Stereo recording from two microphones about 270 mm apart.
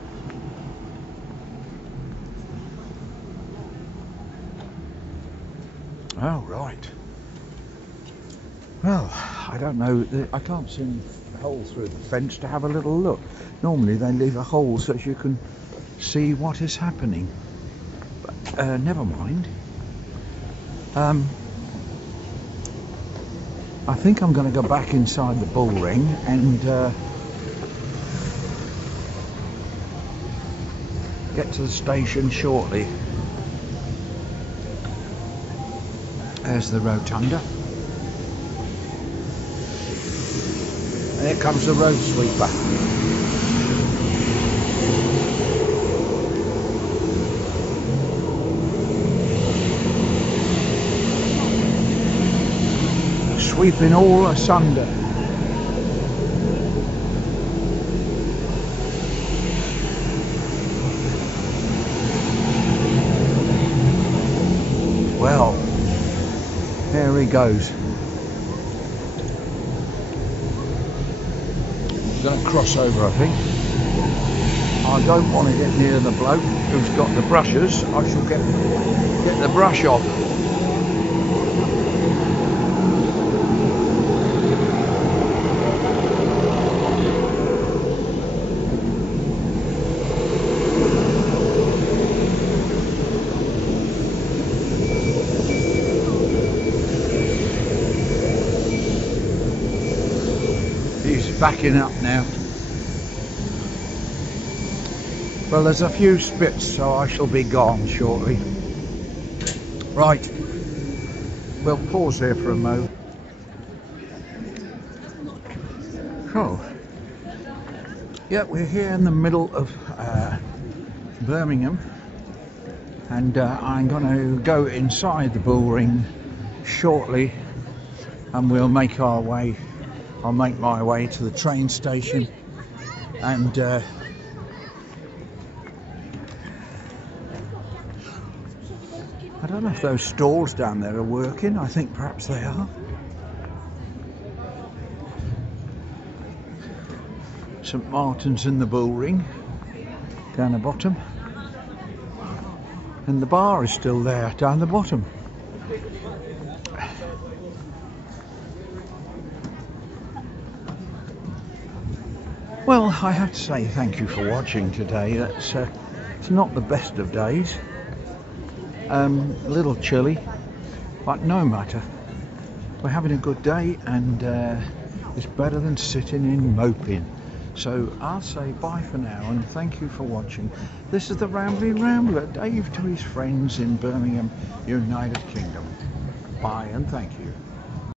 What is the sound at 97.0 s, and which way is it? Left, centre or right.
Train, centre.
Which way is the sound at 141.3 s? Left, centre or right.
Centre.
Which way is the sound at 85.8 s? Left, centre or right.
Centre.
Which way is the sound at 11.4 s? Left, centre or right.
Right.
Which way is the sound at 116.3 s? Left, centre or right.
Centre.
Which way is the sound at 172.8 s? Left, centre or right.
Centre.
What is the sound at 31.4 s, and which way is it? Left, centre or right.
Speech, centre.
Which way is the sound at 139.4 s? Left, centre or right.
Centre.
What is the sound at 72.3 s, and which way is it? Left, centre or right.
Speech, left.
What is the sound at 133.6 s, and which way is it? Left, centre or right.
Speech, centre.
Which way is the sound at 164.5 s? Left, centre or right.
Centre.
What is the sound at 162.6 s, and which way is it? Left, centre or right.
Speech, centre.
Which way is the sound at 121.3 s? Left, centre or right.
Centre.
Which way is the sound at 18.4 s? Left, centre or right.
Centre.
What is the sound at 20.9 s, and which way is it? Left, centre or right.
Speech, centre.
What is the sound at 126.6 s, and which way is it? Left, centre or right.
A man's voice, centre.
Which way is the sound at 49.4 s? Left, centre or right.
Centre.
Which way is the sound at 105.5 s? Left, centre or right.
Centre.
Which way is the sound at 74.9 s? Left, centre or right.
Centre.